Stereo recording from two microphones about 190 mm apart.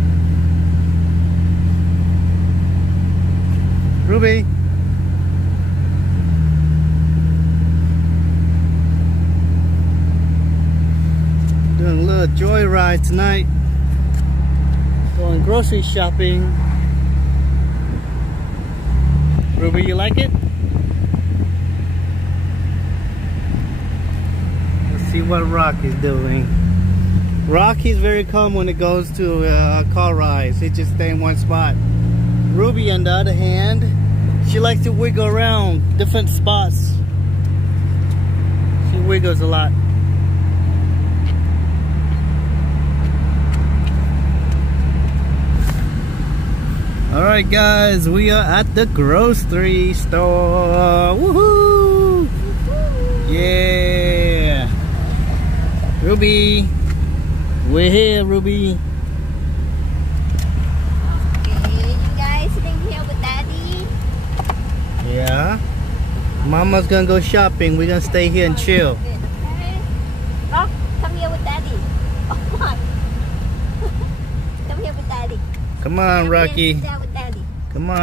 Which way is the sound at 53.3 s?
55° right (ahead or behind).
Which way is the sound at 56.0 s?
55° left (ahead or behind).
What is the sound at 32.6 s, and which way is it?
Speech, 35° right (ahead or behind).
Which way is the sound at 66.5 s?
60° right (ahead or behind).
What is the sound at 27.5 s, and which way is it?
Speech, 45° right (ahead or behind).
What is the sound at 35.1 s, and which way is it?
Speech, 10° right (ahead or behind).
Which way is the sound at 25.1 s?
15° right (ahead or behind).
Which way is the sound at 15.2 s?
25° right (ahead or behind).